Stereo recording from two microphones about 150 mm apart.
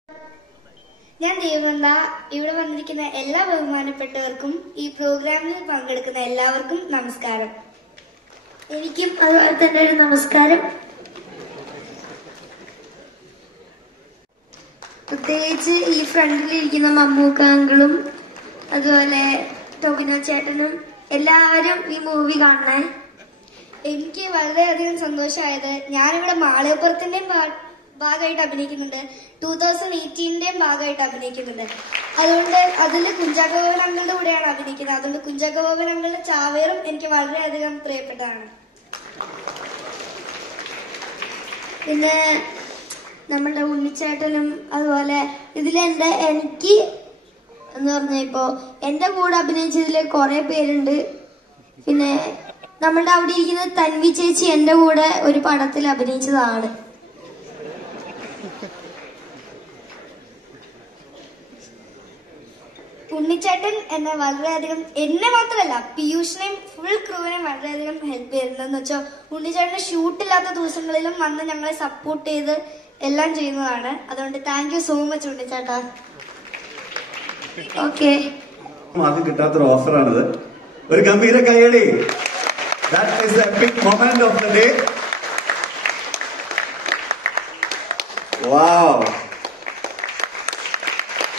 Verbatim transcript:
ഞാൻ ദേവനന്ദ. ഇവിടെ വന്നിരിക്കുന്ന എല്ലാ ബഹുമാനപ്പെട്ടവർക്കും ഈ പ്രോഗ്രാമിൽ പങ്കെടുക്കുന്ന എല്ലാവർക്കും നമസ്കാരം. എനിക്കും അതുപോലെ തന്നെ ഒരു നമസ്കാരം. പ്രത്യേകിച്ച് ഈ ഫ്രണ്ടിലിരിക്കുന്ന മമ്മൂക്ക അങ്കിളും അതുപോലെ ടോവിനോ ചേട്ടനും എല്ലാവരും ഈ മൂവി കാണണേ. എനിക്ക് വളരെയധികം സന്തോഷമായത് ഞാനിവിടെ മാളയപ്പുറത്തിന്റെയും ഭാഗമായിട്ട് അഭിനയിക്കുന്നുണ്ട്, ടൂ തൗസൻഡ് എയ്റ്റീന്റെയും ഭാഗമായിട്ട് അഭിനയിക്കുന്നുണ്ട്. അതുകൊണ്ട് അതിൽ കുഞ്ചാക്കോ ബോബൻ അങ്കിളുടെ കൂടെയാണ് അഭിനയിക്കുന്നത്. അതുകൊണ്ട് കുഞ്ചാക്കോ ബോബൻ അങ്കിളുടെ ചാവേറും എനിക്ക് വളരെയധികം പ്രിയപ്പെട്ടതാണ്. പിന്നെ നമ്മളുടെ ഉണ്ണിച്ചേട്ടനും അതുപോലെ ഇതിലെന്റെ എനിക്ക് എന്ന് പറഞ്ഞ ഇപ്പോ എന്റെ കൂടെ അഭിനയിച്ചതില് കുറെ പേരുണ്ട്. പിന്നെ നമ്മളുടെ അവിടെ ഇരിക്കുന്ന തൻവി ചേച്ചി എന്റെ കൂടെ ഒരു പടത്തിൽ അഭിനയിച്ചതാണ്. ഉണ്ണിച്ചേട്ടൻ എന്നെ വളരെയധികം, എന്നെ മാത്രമല്ല പീയൂഷിനെയും ഫുൾ ക്രൂവിനെയും വളരെയധികം ഹെൽപ്പ് ചെയ്യുന്നതെന്ന് വെച്ചാൽ ഉണ്ണിച്ചേട്ടന് ഷൂട്ടില്ലാത്ത ദിവസങ്ങളിലും വന്ന് ഞങ്ങളെ സപ്പോർട്ട് ചെയ്ത് എല്ലാം ചെയ്യുന്നതാണ്. അതുകൊണ്ട് thank you so much ഉണ്ണിച്ചേട്ടാ. Okay, ആദ്യം കിട്ടാത്തൊരു ഓഫറാണിത്. ഒരു ഗംഭീര കയ്യടി. That is the epic moment of the day. Wow.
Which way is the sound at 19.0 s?
30° right (ahead or behind).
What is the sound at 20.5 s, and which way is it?
A woman's voice, 35° left (ahead or behind).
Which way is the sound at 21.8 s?
35° left (ahead or behind).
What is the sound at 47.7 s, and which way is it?
A woman's voice, 5° left (ahead or behind).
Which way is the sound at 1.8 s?
40° right (ahead or behind).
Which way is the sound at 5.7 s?
45° right (ahead or behind).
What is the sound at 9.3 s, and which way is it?
A woman's voice, 40° right (ahead or behind).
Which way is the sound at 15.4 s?
30° right (ahead or behind).